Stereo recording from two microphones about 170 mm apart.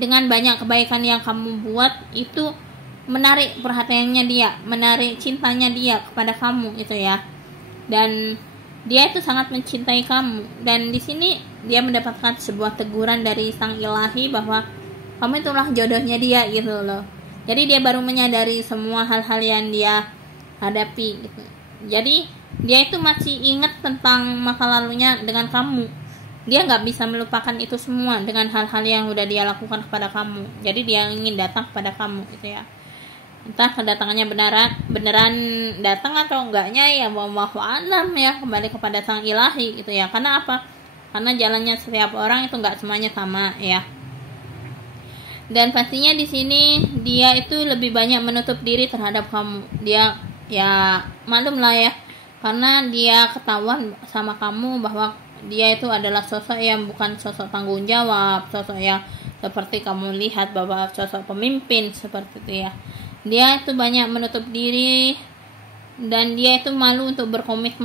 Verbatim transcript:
dengan banyak kebaikan yang kamu buat itu menarik perhatiannya dia, menarik cintanya dia kepada kamu itu ya. Dan dia itu sangat mencintai kamu. Dan di sini dia mendapatkan sebuah teguran dari Sang Ilahi bahwa kamu itulah jodohnya dia gitu loh. Jadi dia baru menyadari semua hal-hal yang dia hadapi gitu. Jadi dia itu masih ingat tentang masa lalunya dengan kamu. Dia nggak bisa melupakan itu semua dengan hal-hal yang udah dia lakukan kepada kamu. Jadi dia ingin datang kepada kamu gitu ya. Entah kedatangannya beneran beneran datang atau enggaknya ya wallahu a'lam ya, kembali kepada Sang Ilahi gitu ya. Karena apa? Karena jalannya setiap orang itu nggak semuanya sama ya. Dan pastinya di sini dia itu lebih banyak menutup diri terhadap kamu. Dia ya maklum lah ya, karena dia ketahuan sama kamu bahwa dia itu adalah sosok yang bukan sosok tanggung jawab, sosok yang seperti kamu lihat bahwa sosok pemimpin seperti itu ya. Dia itu banyak menutup diri dan dia itu malu untuk berkomitmen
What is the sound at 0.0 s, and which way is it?
A woman's voice, 20° right (ahead or behind).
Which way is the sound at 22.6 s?
20° right (ahead or behind).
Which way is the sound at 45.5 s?
25° right (ahead or behind).